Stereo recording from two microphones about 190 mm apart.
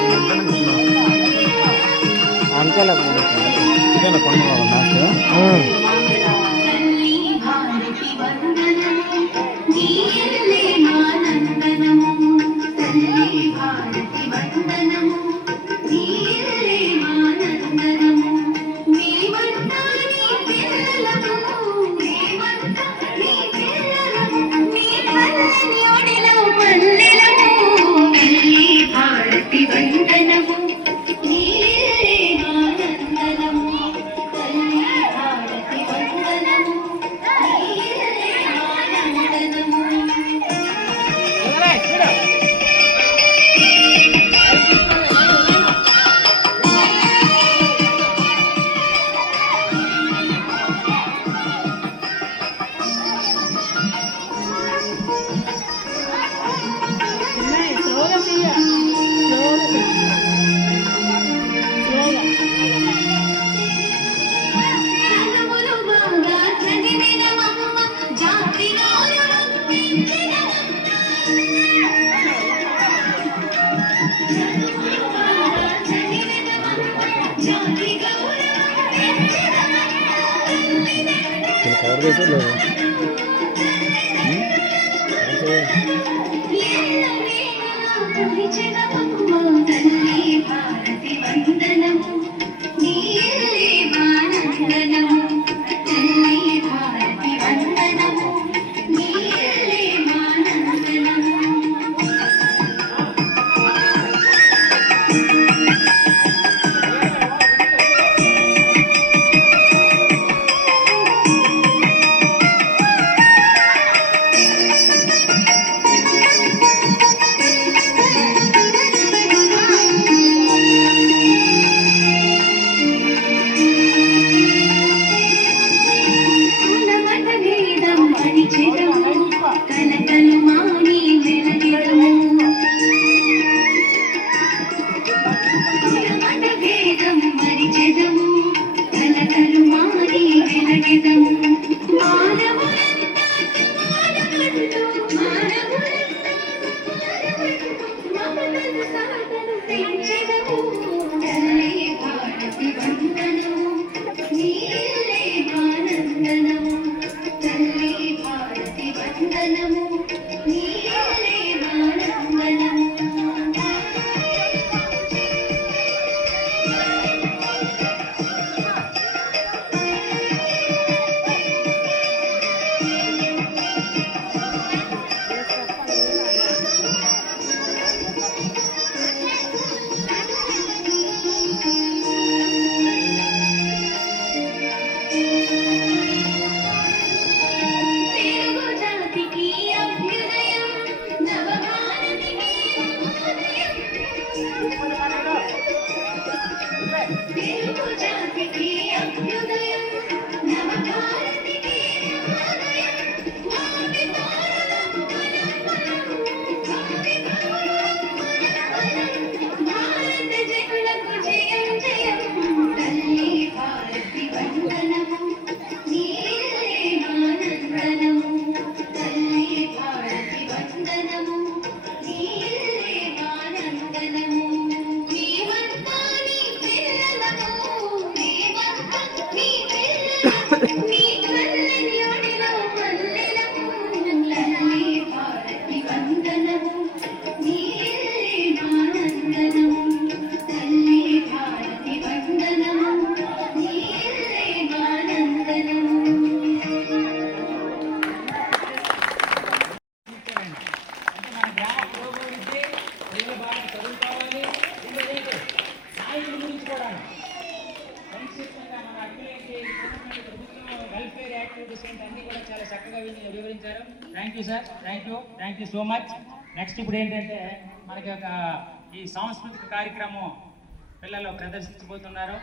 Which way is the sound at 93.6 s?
55° right (ahead or behind).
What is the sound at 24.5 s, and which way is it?
Music, 10° right (ahead or behind).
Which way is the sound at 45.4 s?
25° left (ahead or behind).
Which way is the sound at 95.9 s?
20° right (ahead or behind).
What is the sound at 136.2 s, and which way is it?
Music, 40° right (ahead or behind).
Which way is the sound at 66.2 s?
25° right (ahead or behind).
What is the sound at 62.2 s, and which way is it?
Music, 25° right (ahead or behind).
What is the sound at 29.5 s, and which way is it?
Music, 40° right (ahead or behind).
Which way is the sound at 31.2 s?
10° right (ahead or behind).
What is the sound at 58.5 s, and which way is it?
Music, 20° right (ahead or behind).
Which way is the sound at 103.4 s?
20° right (ahead or behind).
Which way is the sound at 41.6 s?
50° left (ahead or behind).